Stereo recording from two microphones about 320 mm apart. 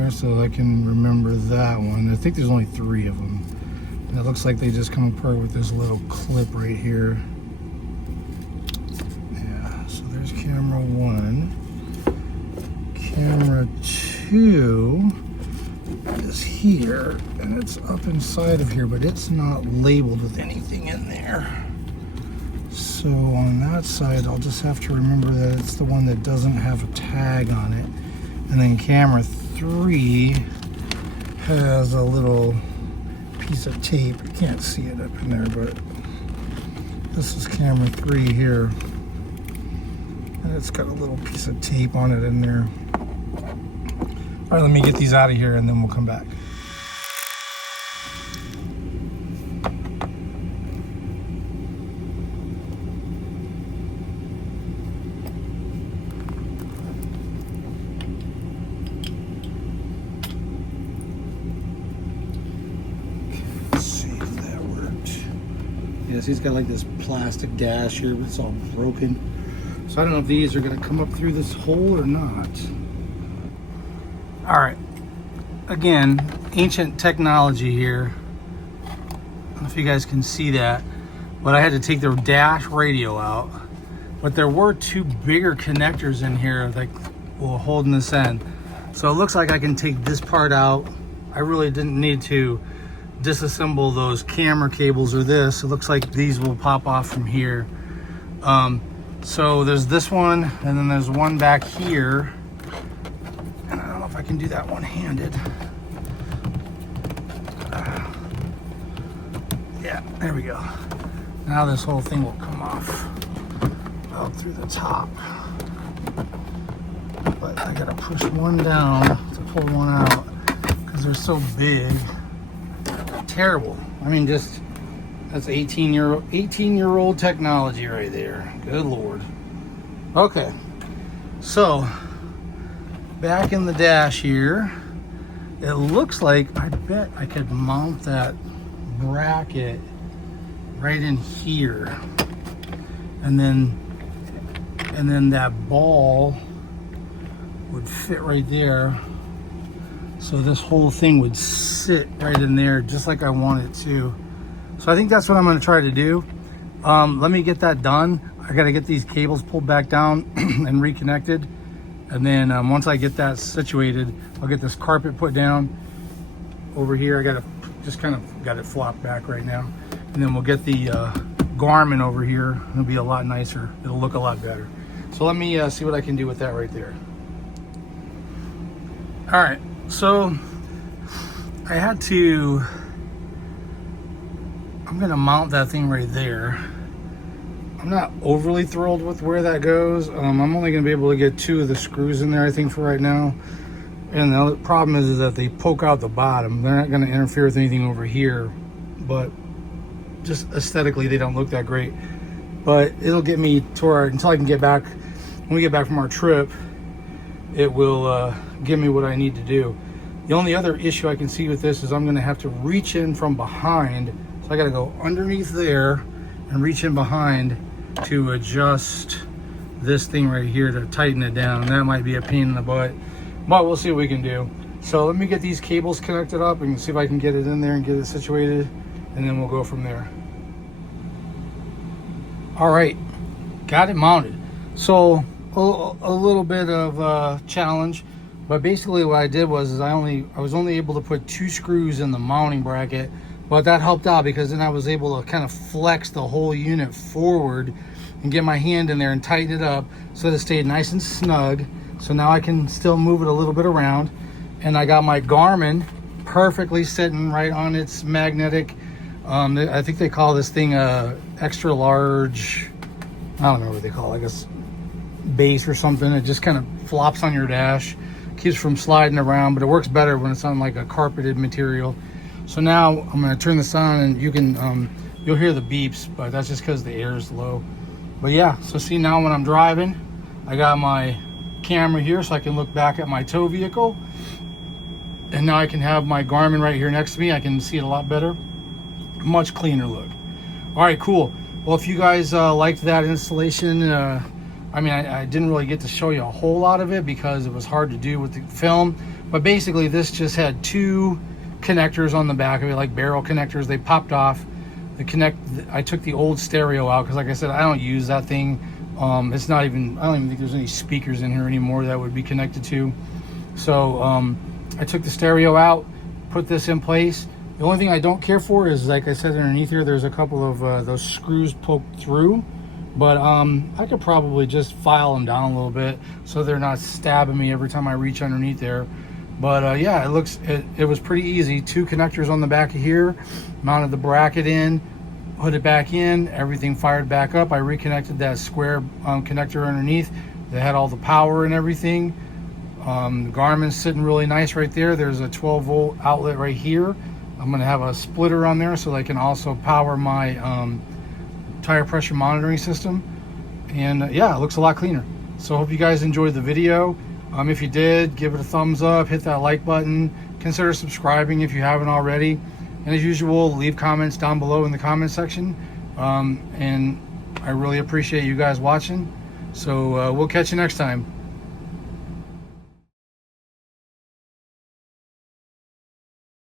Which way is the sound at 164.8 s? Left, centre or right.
Centre.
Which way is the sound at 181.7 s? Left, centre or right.
Centre.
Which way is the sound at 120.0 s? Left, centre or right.
Centre.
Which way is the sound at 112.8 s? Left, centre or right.
Centre.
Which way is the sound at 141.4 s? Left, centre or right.
Centre.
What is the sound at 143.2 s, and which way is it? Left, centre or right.
A man's voice, centre.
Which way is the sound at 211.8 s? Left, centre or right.
Centre.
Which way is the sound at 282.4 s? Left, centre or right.
Centre.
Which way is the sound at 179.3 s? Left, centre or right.
Centre.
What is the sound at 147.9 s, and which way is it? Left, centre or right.
A man's voice, centre.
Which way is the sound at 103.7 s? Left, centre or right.
Centre.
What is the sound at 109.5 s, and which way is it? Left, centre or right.
Vehicle, centre.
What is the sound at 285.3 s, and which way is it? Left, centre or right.
Speech, centre.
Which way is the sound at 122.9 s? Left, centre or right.
Centre.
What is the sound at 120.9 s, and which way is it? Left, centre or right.
Speech, centre.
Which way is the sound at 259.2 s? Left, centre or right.
Centre.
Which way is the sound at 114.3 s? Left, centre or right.
Centre.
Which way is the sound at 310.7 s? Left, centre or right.
Centre.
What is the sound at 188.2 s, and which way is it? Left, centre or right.
A man's voice, centre.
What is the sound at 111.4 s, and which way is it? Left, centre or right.
Speech, centre.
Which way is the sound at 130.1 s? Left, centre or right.
Centre.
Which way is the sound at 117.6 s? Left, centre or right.
Centre.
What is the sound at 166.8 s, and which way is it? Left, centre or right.
Speech, centre.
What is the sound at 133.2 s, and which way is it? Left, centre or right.
Speech, centre.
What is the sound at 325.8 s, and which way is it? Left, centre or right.
Speech, centre.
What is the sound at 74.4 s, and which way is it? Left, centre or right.
Speech, centre.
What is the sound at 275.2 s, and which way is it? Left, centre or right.
Speech, centre.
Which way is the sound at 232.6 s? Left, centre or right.
Centre.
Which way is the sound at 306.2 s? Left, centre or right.
Centre.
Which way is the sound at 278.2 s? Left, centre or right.
Centre.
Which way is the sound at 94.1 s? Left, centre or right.
Centre.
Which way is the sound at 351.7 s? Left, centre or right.
Centre.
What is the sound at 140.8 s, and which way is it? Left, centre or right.
Speech, centre.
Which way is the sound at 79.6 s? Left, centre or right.
Centre.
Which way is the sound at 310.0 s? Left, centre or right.
Centre.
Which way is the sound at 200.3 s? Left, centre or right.
Centre.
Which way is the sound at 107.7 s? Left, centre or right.
Centre.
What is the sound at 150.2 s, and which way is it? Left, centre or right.
A man's voice, centre.